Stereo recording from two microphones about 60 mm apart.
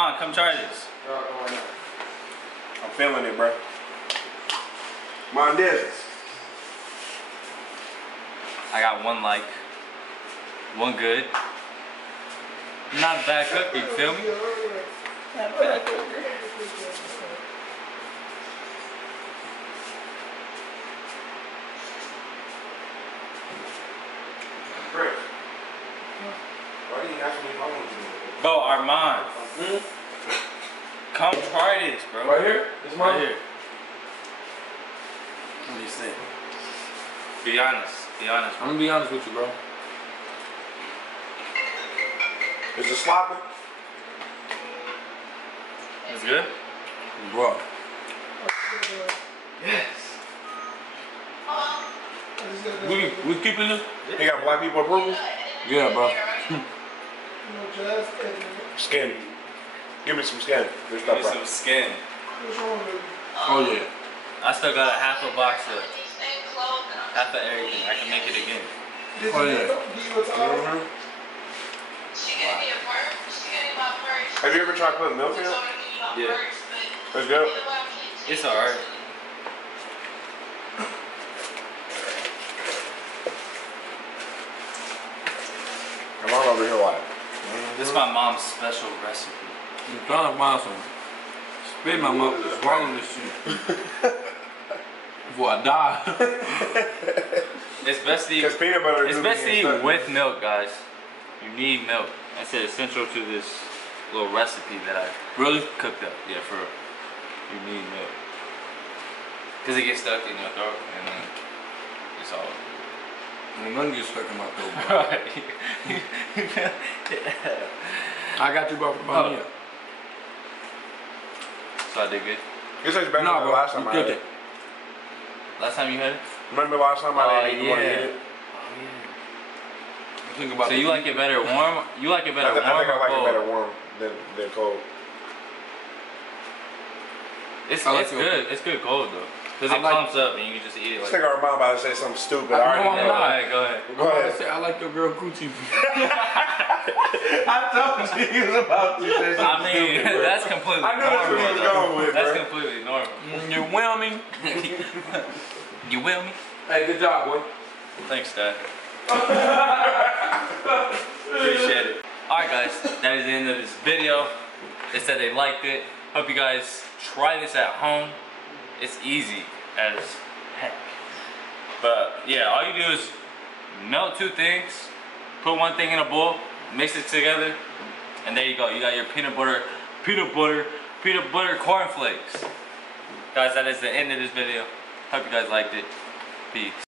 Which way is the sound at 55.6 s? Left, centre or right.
Centre.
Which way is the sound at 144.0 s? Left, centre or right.
Centre.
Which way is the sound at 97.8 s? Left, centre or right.
Centre.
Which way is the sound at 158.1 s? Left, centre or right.
Centre.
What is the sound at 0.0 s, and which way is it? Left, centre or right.
A man's voice, centre.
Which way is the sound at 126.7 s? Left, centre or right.
Centre.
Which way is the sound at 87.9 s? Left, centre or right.
Centre.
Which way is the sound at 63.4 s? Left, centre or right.
Centre.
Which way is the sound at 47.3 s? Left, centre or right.
Centre.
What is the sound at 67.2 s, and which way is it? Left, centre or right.
A man's voice, centre.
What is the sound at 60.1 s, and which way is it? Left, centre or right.
A man's voice, centre.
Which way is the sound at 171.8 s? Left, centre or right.
Centre.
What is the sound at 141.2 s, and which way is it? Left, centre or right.
A man's voice, left.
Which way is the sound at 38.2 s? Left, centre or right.
Centre.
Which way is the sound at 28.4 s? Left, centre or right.
Centre.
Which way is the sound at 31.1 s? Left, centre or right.
Centre.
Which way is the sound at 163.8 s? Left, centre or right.
Centre.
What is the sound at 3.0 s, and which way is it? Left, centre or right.
A man's voice, centre.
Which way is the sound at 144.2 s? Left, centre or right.
Centre.